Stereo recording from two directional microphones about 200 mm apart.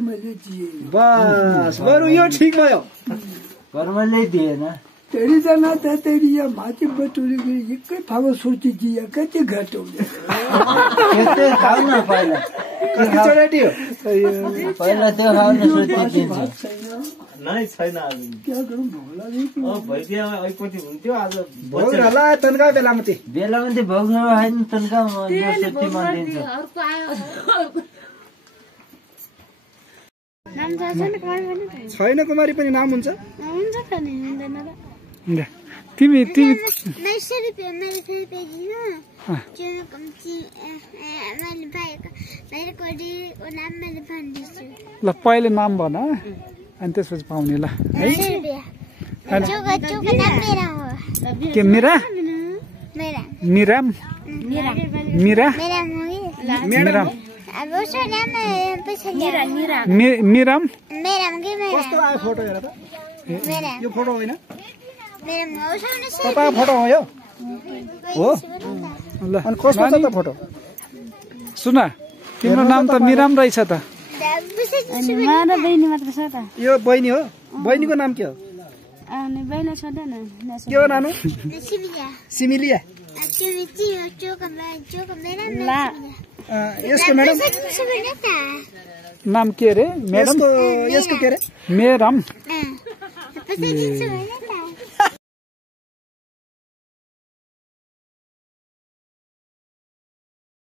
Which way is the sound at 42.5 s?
50° left (ahead or behind).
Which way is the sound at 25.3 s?
50° left (ahead or behind).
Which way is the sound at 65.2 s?
40° left (ahead or behind).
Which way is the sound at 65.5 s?
55° left (ahead or behind).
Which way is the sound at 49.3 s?
5° right (ahead or behind).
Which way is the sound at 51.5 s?
15° right (ahead or behind).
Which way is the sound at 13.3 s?
55° right (ahead or behind).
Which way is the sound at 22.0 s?
60° right (ahead or behind).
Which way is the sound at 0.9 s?
60° right (ahead or behind).